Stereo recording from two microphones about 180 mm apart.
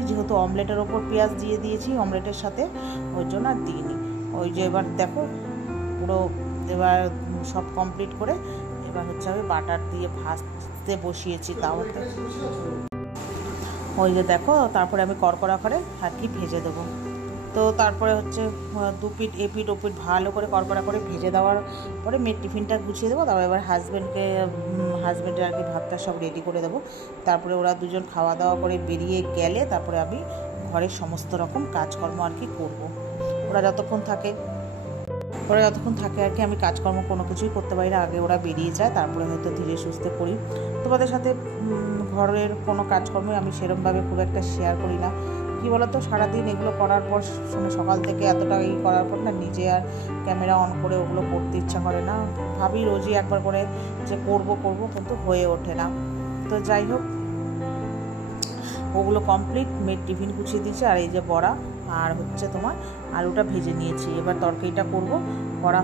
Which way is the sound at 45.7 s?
50° right (ahead or behind).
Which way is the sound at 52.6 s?
35° right (ahead or behind).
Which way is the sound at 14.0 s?
40° right (ahead or behind).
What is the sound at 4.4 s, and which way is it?
Music, 35° right (ahead or behind).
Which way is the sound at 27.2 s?
55° right (ahead or behind).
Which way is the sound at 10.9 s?
40° right (ahead or behind).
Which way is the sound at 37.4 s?
40° right (ahead or behind).